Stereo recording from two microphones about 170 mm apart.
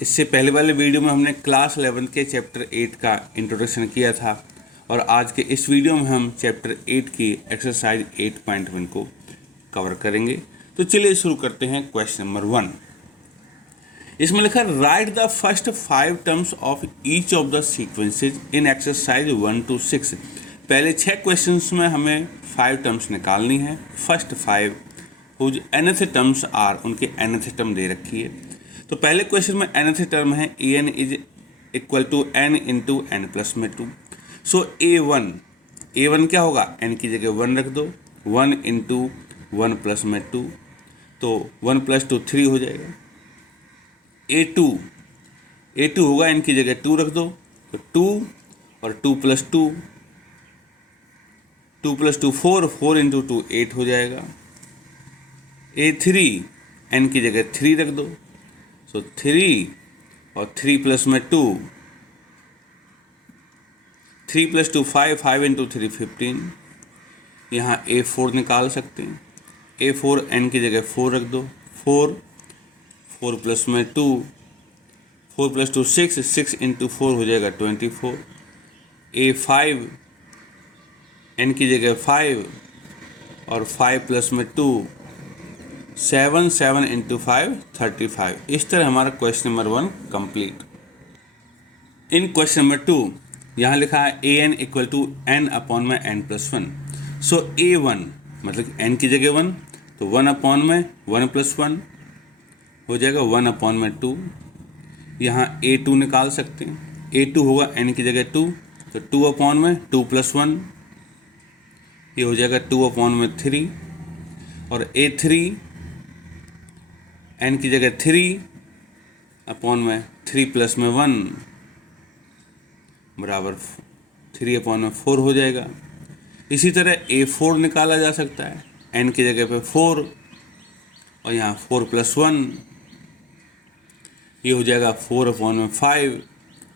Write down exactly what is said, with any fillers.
इससे पहले वाले वीडियो में हमने क्लास इलेवेंथ के चैप्टर एट का इंट्रोडक्शन किया था और आज के इस वीडियो में हम चैप्टर एट की एक्सरसाइज एट पॉइंट वन को कवर करेंगे। तो चलिए शुरू करते हैं क्वेश्चन नंबर वन। इसमें लिखा है right the first five terms of each of the sequences in exercise one two six. पहले छः क्वेश्चंस में हमें फाइव टर्म्स निकालनी है। First five whose nth terms are, उनके nth टर्म दे रखी है। तो पहले क्वेश्चन में nth टर्म है A N is equal to N into N plus में to. So A one A one क्या होगा, n की जगह वन रख दो, वन इंटू वन प्लस में टू, तो वन प्लस टू थ्री हो जाएगा। ए टू ए टू होगा, n की जगह टू रख दो, तो टू और two plus two, two plus two four, four into two eight हो जाएगा। ए थ्री n की जगह थ्री रख दो, सो थ्री और थ्री प्लस में to, three plus two five, five into three fifteen. यहाँ ए फोर निकाल सकते हैं। ए फोर एन की जगह फोर रख दो, फोर, फोर प्लस में to, four plus two six, six into four हो जाएगा ट्वेंटी फोर। ए फाइव एन की जगह फाइव और फाइव प्लस में to, seven, seven into five thirty five. इस तरह हमारा क्वेश्चन नंबर वन कंप्लीट। इन क्वेश्चन नंबर टू यहाँ लिखा है A N equal to N upon में एन प्लस वन। सो ए वन मतलब एन की जगह वन, तो वन अपॉन में वन प्लस वन हो जाएगा, वन अपॉन में टू। यहाँ ए टू निकाल सकते हैं। ए टू होगा एन की जगह टू, तो टू अपॉन में टू प्लस वन, ये हो जाएगा टू अपॉन में थ्री। और ए थ्री एन की जगह थ्री अपॉन में थ्री प्लस में वन बराबर थ्री अपॉन में फोर हो जाएगा। इसी तरह ए फोर निकाला जा सकता है, एन की जगह पे फोर और यहाँ फोर प्लस वन, ये हो जाएगा फोर अपॉन में फाइव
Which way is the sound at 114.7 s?
55° left (ahead or behind).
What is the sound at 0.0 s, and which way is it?
A man's voice, 55° left (ahead or behind).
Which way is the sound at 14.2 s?
60° left (ahead or behind).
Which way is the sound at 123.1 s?
55° left (ahead or behind).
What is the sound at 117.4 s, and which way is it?
Speech, 60° left (ahead or behind).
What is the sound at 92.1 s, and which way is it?
Speech, 60° left (ahead or behind).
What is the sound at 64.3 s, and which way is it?
Speech, 50° left (ahead or behind).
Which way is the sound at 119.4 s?
60° left (ahead or behind).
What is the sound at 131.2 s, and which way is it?
Speech, 60° left (ahead or behind).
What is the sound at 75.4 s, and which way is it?
Speech, 45° left (ahead or behind).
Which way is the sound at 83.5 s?
50° left (ahead or behind).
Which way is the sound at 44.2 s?
55° left (ahead or behind).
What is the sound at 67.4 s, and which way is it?
Speech, 50° left (ahead or behind).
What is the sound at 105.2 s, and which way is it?
Speech, 60° left (ahead or behind).